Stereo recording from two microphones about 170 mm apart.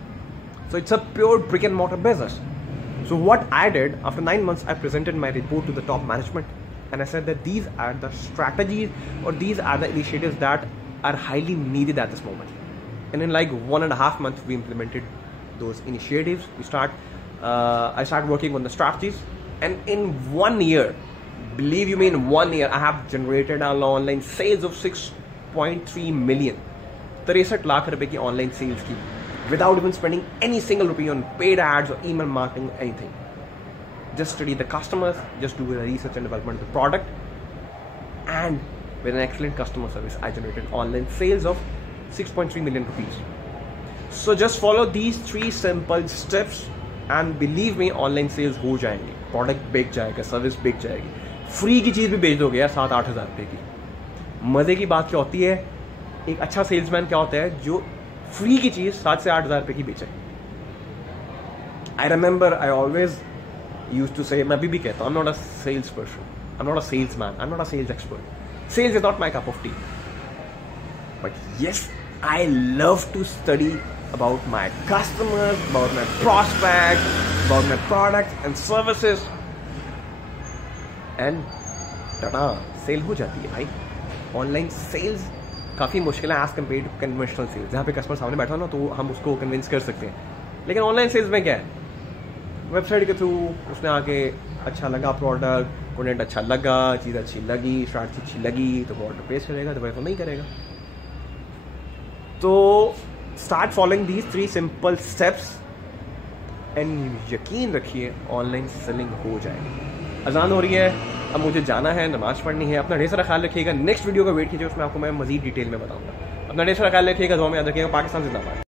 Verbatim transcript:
So it's a pure brick and mortar business. So what I did, after nine months, I presented my report to the top management and I said that these are the strategies or these are the initiatives that are highly needed at this moment. And in like one and a half months, we implemented those initiatives. We start, uh, I started working on the strategies, and in one year, believe you me, in one year, I have generated an online sales of six point three million. तिरसठ लाख रुपए की online sales की, without even spending any single rupee on paid ads or email marketing or anything. Just study the customers, just do the research and development of the product, and with an excellent customer service, I generated online sales of six point three million rupees. So just follow these three simple steps and believe me, online sales हो जाएंगे, product बिक जाएगा, service बिक जाएगी, free की चीज़ भी बेच दोगे यार सात आठ हज़ार रुपए की. मज़े की बात क्या होती है, एक अच्छा सेल्समैन क्या होता है जो फ्री की चीज़ सात से आठ हज़ार रुपए की बेचे. I remember I always used to say, मैं अभी भी कहता हूँ, I'm not a salesperson, I'm not a salesman, I'm not a sales expert. Sales is not my cup of tea. But yes, I love to study about my customers, about my prospects, about my products and services. And tada, sale हो जाती है भाई. Online sales काफ़ी मुश्किल है as compared to conventional sales. जहाँ पे customer सामने बैठा हो ना तो हम उसको कन्विंस कर सकते हैं. लेकिन ऑनलाइन सेल्स में क्या है, वेबसाइट के थ्रू उसने आके अच्छा लगा प्रोडक्ट, कंटेंट अच्छा लगा, चीज़ अच्छी लगी, स्ट्रैटेजी अच्छी लगी तो वो ऑर्डर प्लेस करेगा, तो वैसा नहीं करेगा. तो start following these three simple steps and यकीन रखिए ऑनलाइन सेलिंग हो जाएगी. अजान हो रही है, अब मुझे जाना है, नमाज पढ़नी है. अपना ढेर सारा ख्याल रखिएगा. नेक्स्ट वीडियो का वेट कीजिए, उसमें आपको मैं मजीद डिटेल में बताऊंगा. अपना ढेर सारा ख्याल रखिएगा, दुआ में याद रखिएगा. पाकिस्तान जिंदाबाद.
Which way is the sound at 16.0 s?
15° left (ahead or behind).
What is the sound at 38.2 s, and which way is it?
Speech, 15° left (ahead or behind).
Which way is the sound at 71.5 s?
15° left (ahead or behind).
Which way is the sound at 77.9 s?
20° left (ahead or behind).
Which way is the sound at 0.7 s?
20° left (ahead or behind).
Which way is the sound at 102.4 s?
15° left (ahead or behind).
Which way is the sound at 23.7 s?
10° left (ahead or behind).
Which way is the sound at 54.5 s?
10° left (ahead or behind).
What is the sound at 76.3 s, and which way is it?
Speech, 5° left (ahead or behind).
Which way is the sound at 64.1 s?
20° left (ahead or behind).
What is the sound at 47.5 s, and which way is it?
A man's voice, 15° left (ahead or behind).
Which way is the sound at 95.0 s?
20° left (ahead or behind).